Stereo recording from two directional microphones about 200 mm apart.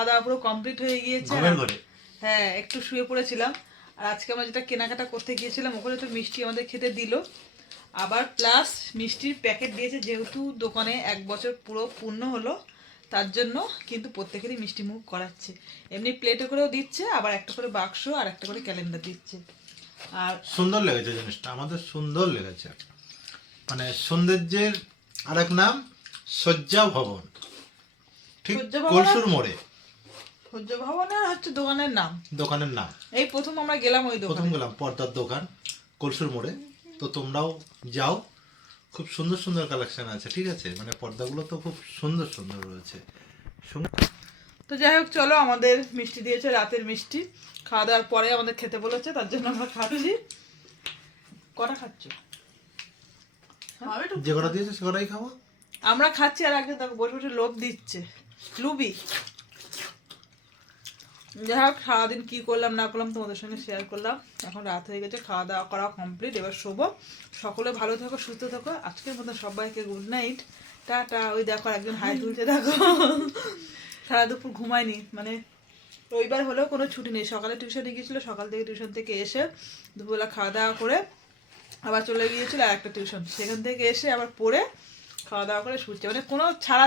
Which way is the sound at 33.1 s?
20° left (ahead or behind).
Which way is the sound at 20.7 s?
20° right (ahead or behind).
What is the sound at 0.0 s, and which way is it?
Speech, 15° left (ahead or behind).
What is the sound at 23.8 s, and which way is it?
Speech, 15° right (ahead or behind).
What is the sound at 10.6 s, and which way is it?
Speech, 15° left (ahead or behind).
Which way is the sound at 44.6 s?
15° left (ahead or behind).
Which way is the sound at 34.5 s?
30° right (ahead or behind).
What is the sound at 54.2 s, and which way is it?
Speech, 15° right (ahead or behind).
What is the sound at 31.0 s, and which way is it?
Speech, 10° left (ahead or behind).